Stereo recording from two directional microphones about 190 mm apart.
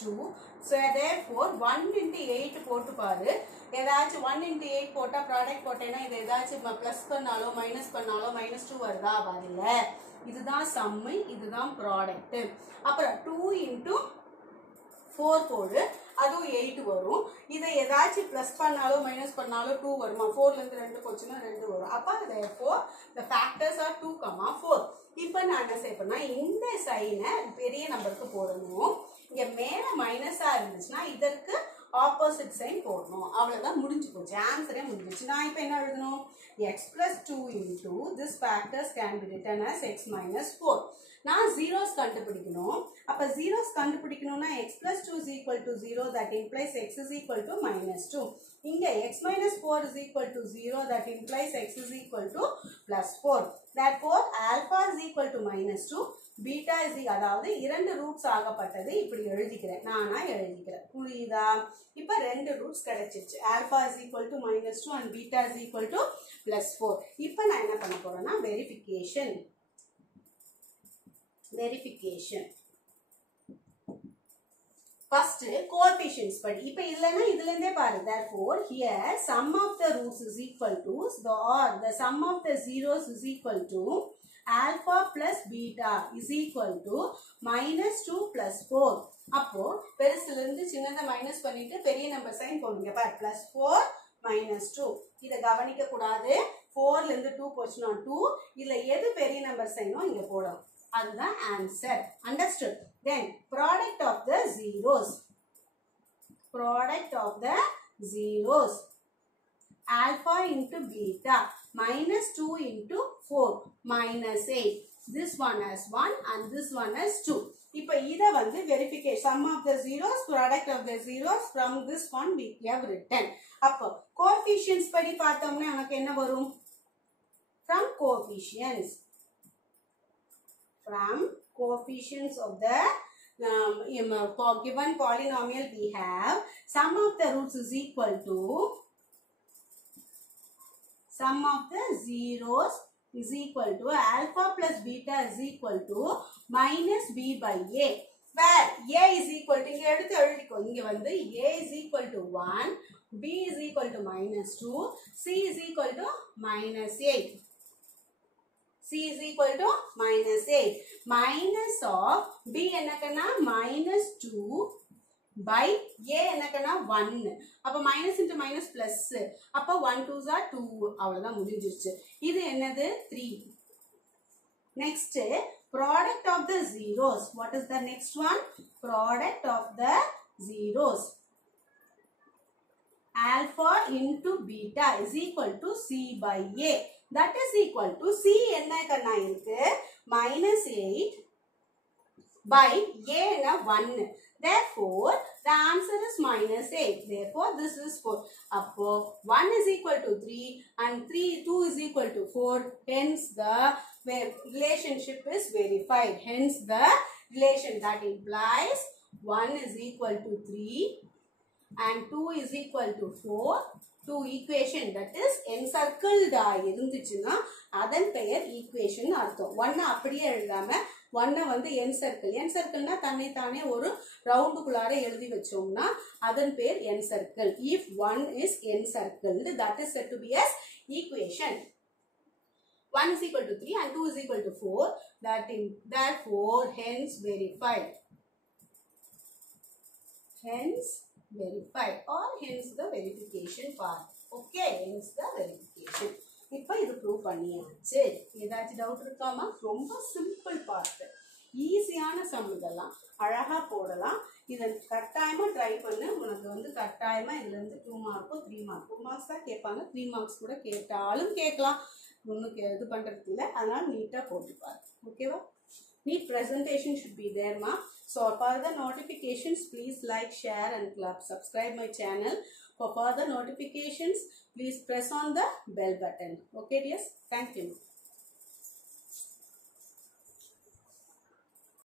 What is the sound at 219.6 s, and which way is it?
A woman's voice, 20° left (ahead or behind).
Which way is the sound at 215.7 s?
25° left (ahead or behind).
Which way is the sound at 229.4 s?
20° left (ahead or behind).